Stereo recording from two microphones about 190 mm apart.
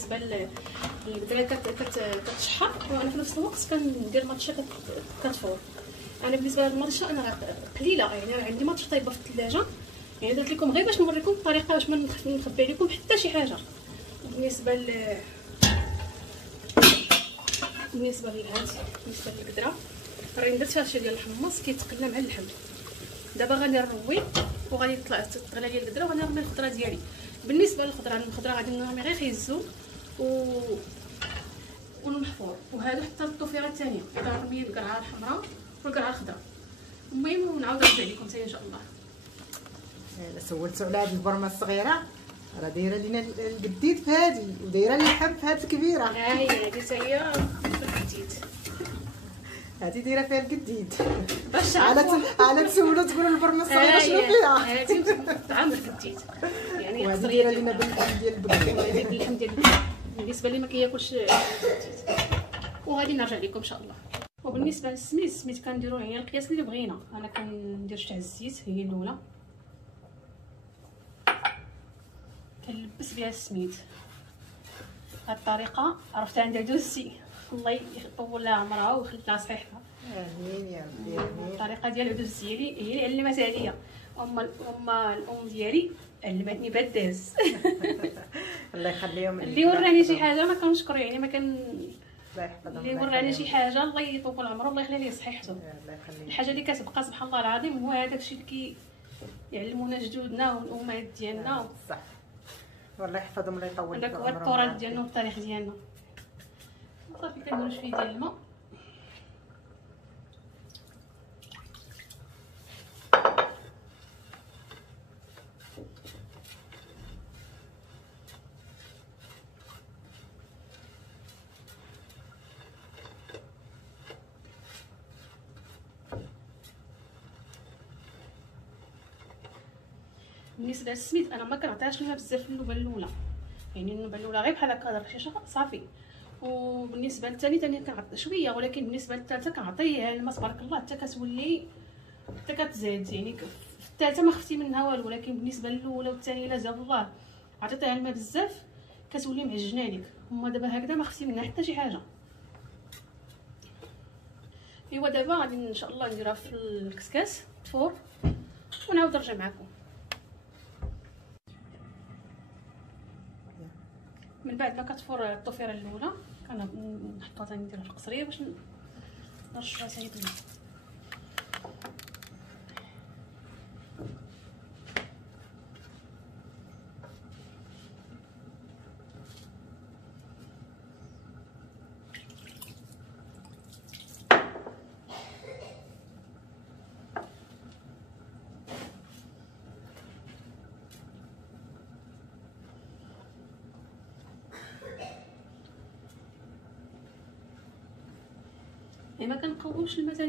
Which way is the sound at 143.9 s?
35° right (ahead or behind).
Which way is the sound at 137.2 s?
40° right (ahead or behind).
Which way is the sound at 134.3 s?
40° right (ahead or behind).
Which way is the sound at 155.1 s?
40° right (ahead or behind).